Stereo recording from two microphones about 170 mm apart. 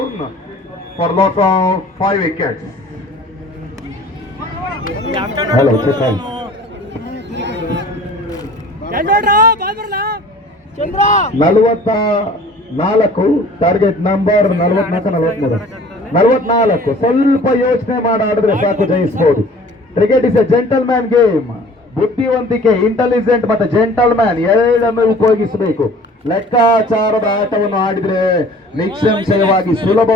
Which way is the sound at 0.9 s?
40° left (ahead or behind).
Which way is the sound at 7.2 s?
90° right.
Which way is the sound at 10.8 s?
45° left (ahead or behind).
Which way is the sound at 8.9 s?
55° right (ahead or behind).